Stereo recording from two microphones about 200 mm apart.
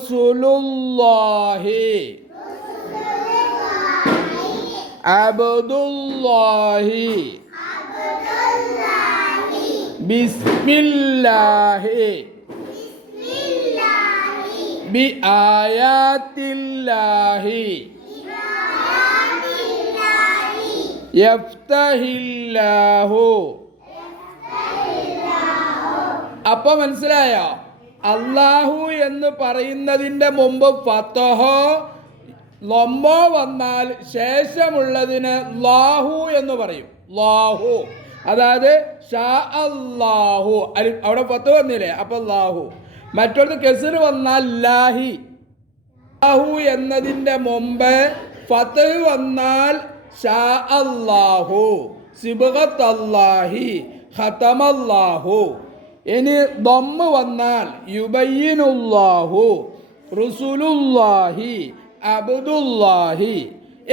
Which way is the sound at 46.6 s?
30° right (ahead or behind).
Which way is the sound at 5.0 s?
20° right (ahead or behind).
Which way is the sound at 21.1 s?
25° right (ahead or behind).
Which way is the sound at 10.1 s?
25° right (ahead or behind).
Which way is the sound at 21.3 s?
25° right (ahead or behind).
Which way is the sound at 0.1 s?
25° right (ahead or behind).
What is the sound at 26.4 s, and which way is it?
Speech, 25° right (ahead or behind).